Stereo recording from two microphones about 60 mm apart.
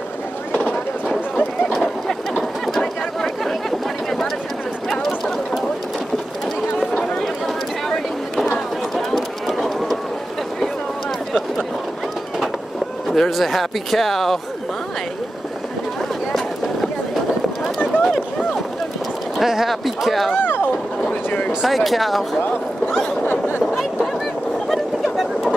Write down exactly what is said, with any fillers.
There's a happy cow. Oh my. Oh my God, a cow. A happy cow. Oh, wow. What did you expect? Hi, cow.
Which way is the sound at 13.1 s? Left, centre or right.
Centre.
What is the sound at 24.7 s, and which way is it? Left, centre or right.
Vehicle, centre.